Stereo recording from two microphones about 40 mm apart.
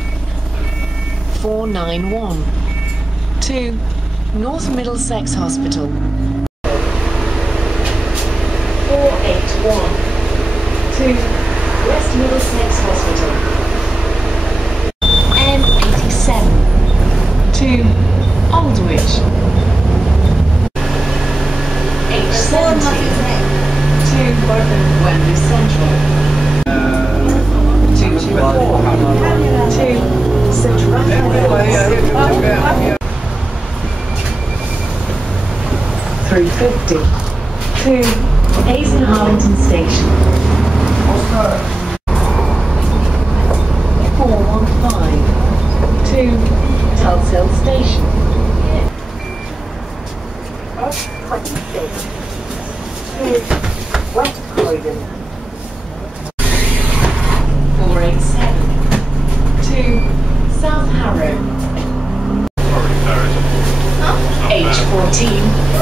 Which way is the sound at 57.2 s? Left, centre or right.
Centre.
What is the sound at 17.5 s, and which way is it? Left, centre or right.
Vehicle, centre.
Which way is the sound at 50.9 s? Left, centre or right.
Centre.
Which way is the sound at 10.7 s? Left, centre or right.
Right.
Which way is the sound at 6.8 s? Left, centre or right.
Centre.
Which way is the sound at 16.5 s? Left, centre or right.
Centre.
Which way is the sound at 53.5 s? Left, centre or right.
Centre.